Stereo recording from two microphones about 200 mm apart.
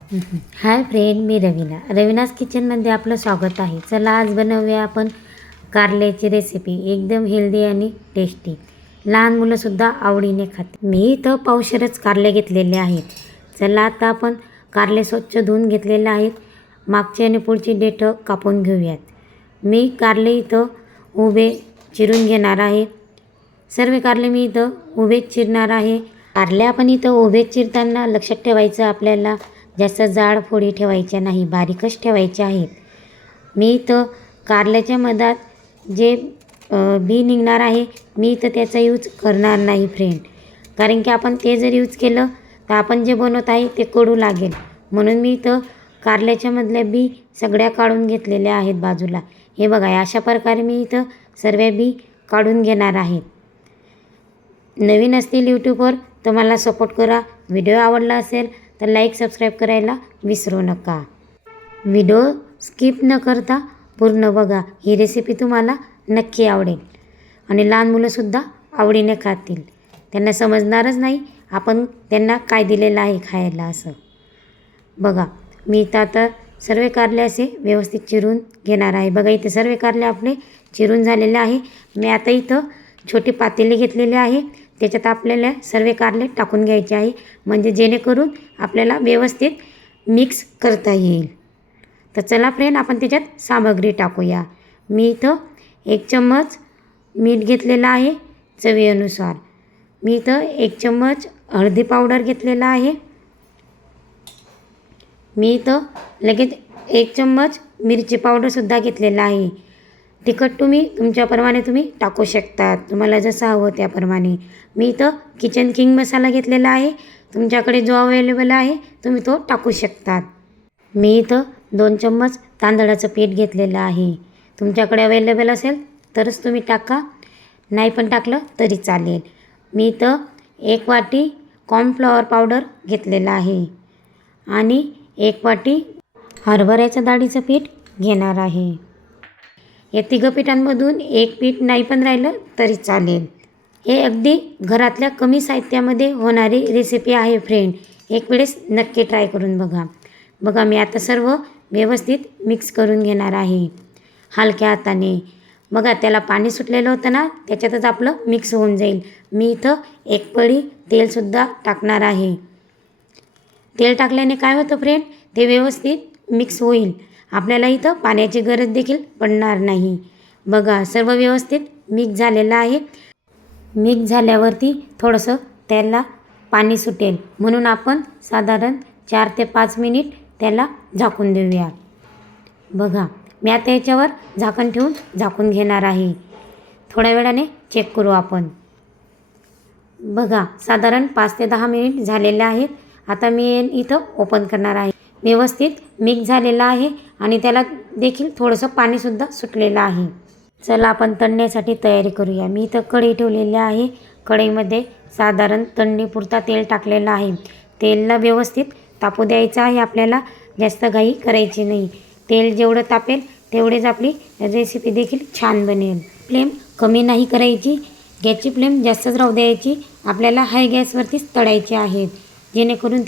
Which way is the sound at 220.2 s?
30° right (ahead or behind).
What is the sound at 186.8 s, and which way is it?
A woman's voice, 10° right (ahead or behind).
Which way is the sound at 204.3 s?
65° left (ahead or behind).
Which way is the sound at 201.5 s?
65° left (ahead or behind).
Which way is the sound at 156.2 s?
5° left (ahead or behind).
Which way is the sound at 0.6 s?
10° right (ahead or behind).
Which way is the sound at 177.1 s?
10° right (ahead or behind).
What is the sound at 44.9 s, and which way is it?
A woman's voice, 5° left (ahead or behind).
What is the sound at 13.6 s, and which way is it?
A woman's voice, 5° right (ahead or behind).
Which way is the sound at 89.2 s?
5° left (ahead or behind).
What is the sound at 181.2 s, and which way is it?
A woman's voice, 10° right (ahead or behind).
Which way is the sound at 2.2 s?
10° right (ahead or behind).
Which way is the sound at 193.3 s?
10° right (ahead or behind).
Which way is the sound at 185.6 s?
65° left (ahead or behind).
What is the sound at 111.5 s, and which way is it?
A woman's voice, 10° left (ahead or behind).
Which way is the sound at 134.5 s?
5° left (ahead or behind).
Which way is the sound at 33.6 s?
10° left (ahead or behind).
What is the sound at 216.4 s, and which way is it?
A woman's voice, 10° left (ahead or behind).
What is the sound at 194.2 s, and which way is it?
A woman's voice, 60° left (ahead or behind).